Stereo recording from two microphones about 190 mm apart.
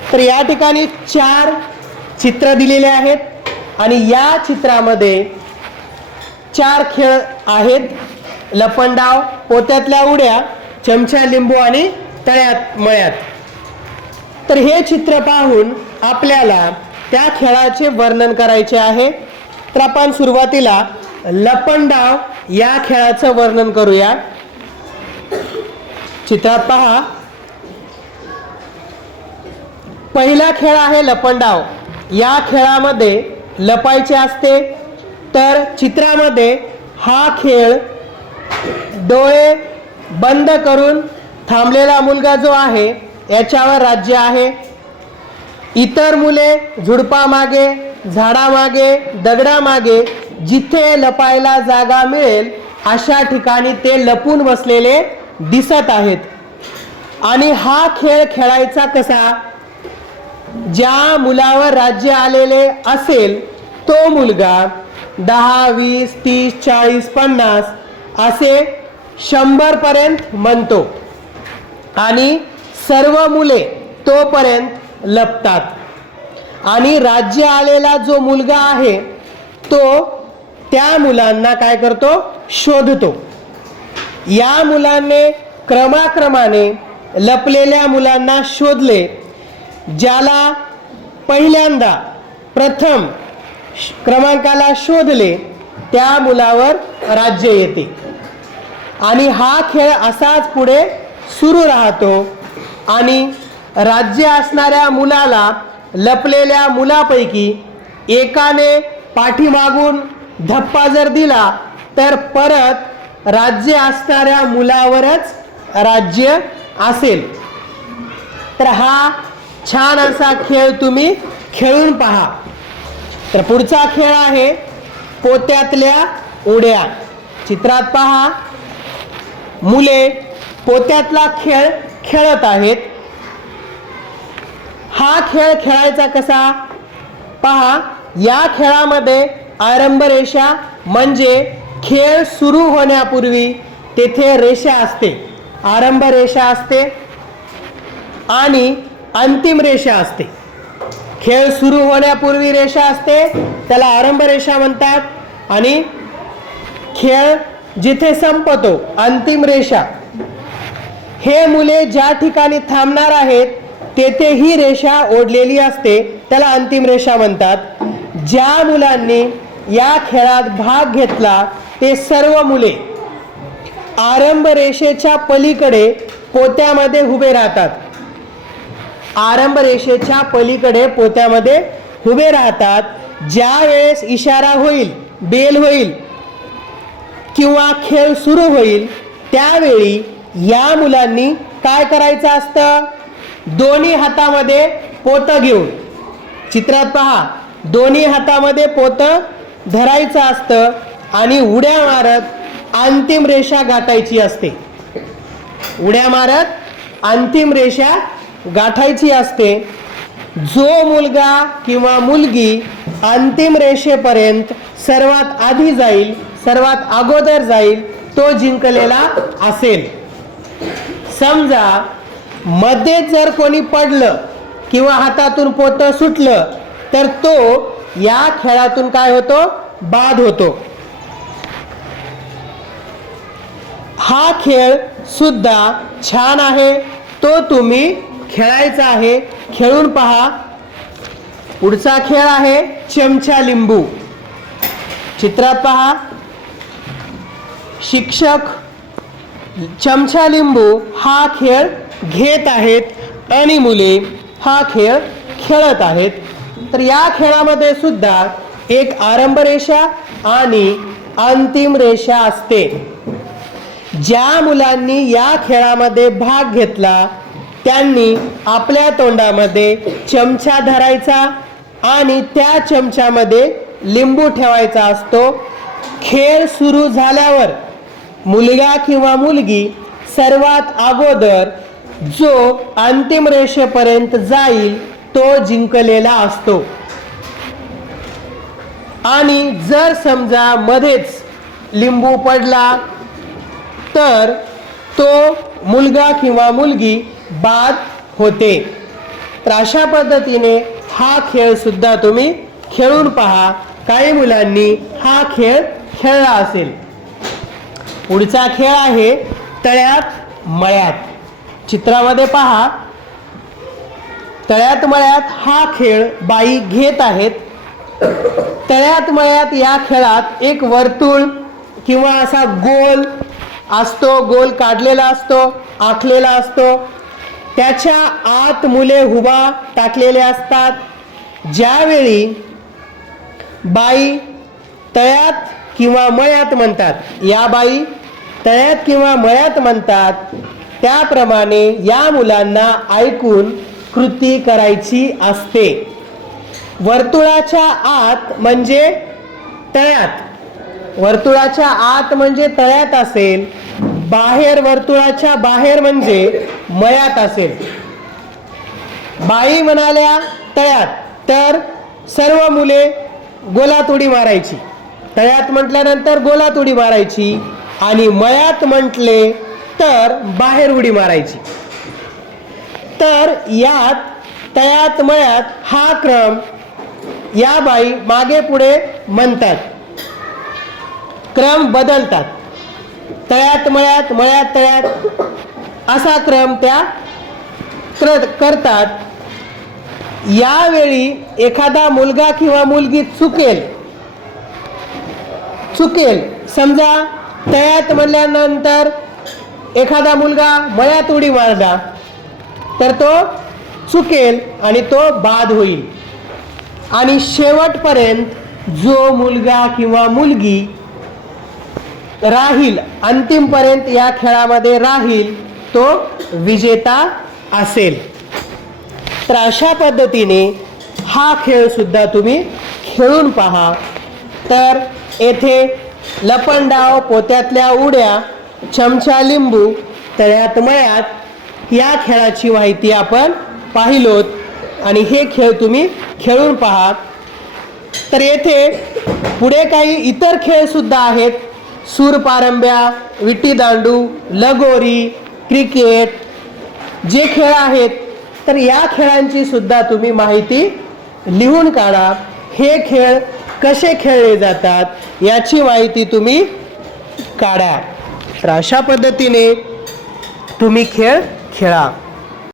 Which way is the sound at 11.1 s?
50° left (ahead or behind).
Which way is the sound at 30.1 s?
30° left (ahead or behind).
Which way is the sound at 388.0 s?
25° left (ahead or behind).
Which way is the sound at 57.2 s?
30° left (ahead or behind).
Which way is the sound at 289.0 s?
30° left (ahead or behind).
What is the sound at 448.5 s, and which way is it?
Speech, 40° left (ahead or behind).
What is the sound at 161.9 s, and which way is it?
Speech, 30° left (ahead or behind).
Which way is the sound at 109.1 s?
45° left (ahead or behind).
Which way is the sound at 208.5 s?
30° left (ahead or behind).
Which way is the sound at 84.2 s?
35° left (ahead or behind).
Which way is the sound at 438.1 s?
35° left (ahead or behind).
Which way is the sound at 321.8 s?
35° left (ahead or behind).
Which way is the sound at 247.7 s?
30° left (ahead or behind).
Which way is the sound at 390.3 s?
30° left (ahead or behind).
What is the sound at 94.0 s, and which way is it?
A woman's voice, 35° left (ahead or behind).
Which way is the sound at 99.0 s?
30° left (ahead or behind).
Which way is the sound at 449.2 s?
30° left (ahead or behind).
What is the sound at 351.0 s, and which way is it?
A man's voice, 25° left (ahead or behind).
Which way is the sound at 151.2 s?
35° left (ahead or behind).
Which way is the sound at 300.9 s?
40° left (ahead or behind).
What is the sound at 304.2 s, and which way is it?
Speech, 50° left (ahead or behind).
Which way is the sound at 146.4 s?
20° left (ahead or behind).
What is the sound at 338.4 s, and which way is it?
A man's voice, 40° left (ahead or behind).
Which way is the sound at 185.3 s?
35° left (ahead or behind).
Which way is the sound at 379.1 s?
45° left (ahead or behind).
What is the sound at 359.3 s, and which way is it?
A man's voice, 30° left (ahead or behind).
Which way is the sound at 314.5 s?
25° left (ahead or behind).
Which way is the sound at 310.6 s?
30° left (ahead or behind).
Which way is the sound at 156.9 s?
35° left (ahead or behind).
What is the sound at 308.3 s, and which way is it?
Speech, 30° left (ahead or behind).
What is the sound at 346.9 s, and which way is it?
A man's voice, 30° left (ahead or behind).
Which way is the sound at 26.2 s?
30° left (ahead or behind).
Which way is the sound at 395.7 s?
25° left (ahead or behind).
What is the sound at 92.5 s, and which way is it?
A woman's voice, 35° left (ahead or behind).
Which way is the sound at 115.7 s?
30° left (ahead or behind).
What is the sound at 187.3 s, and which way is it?
A woman's voice, 35° left (ahead or behind).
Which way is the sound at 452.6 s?
40° left (ahead or behind).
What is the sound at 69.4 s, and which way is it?
A man's voice, 35° left (ahead or behind).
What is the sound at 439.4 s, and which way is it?
Speech, 35° left (ahead or behind).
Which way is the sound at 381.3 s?
30° left (ahead or behind).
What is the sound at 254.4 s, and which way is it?
Speech, 25° left (ahead or behind).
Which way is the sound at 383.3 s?
35° left (ahead or behind).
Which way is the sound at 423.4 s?
40° left (ahead or behind).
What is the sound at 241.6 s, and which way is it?
A woman's voice, 25° left (ahead or behind).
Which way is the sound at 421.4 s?
45° left (ahead or behind).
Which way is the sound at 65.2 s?
25° left (ahead or behind).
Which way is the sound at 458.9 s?
65° left (ahead or behind).